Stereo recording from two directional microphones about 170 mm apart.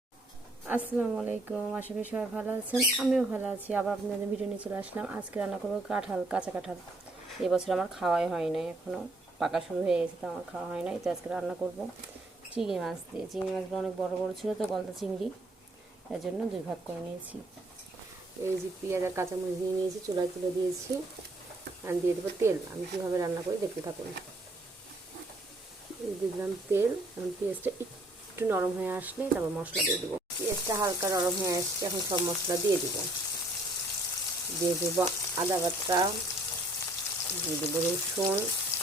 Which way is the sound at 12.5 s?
Centre (ahead or behind).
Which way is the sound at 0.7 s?
10° right (ahead or behind).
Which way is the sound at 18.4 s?
15° right (ahead or behind).